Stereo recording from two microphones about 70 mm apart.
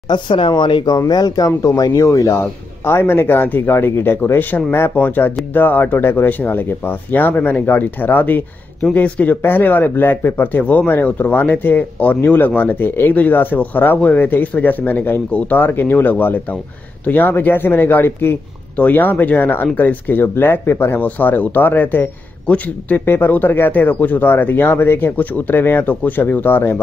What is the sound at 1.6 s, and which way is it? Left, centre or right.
Speech, left.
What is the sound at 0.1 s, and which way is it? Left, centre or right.
Speech, left.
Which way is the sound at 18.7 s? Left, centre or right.
Left.